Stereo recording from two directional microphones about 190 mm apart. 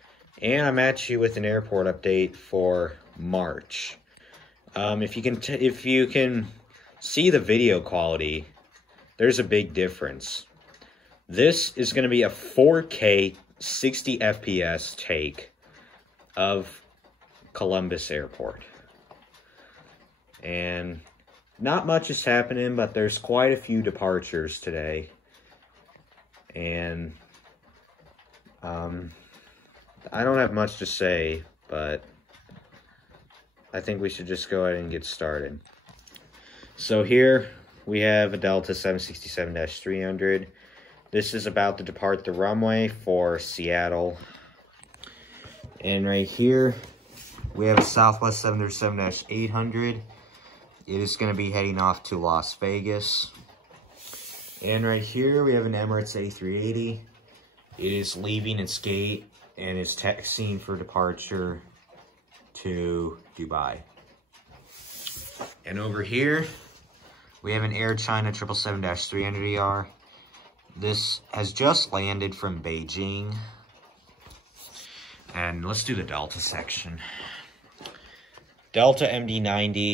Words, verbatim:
And I'm at you with an airport update for March. Um, if you can, t if you can see the video quality, there's a big difference. This is going to be a four K sixty F P S take of Columbus Airport. And not much is happening, but there's quite a few departures today. And um, I don't have much to say, but I think we should just go ahead and get started. So here we have a Delta seven sixty-seven dash three hundred. This is about to depart the runway for Seattle. And right here we have a Southwest seven thirty-seven dash eight hundred. It is going to be heading off to Las Vegas. And right here we have an Emirates eighty-three eighty. It is leaving its gate and is taxiing for departure to Dubai. And over here we have an Air China seven seventy-seven dash three hundred E R. This has just landed from Beijing. And let's do the Delta section. Delta M D ninety.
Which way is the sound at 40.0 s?
5° left (ahead or behind).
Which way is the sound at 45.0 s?
10° right (ahead or behind).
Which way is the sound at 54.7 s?
15° right (ahead or behind).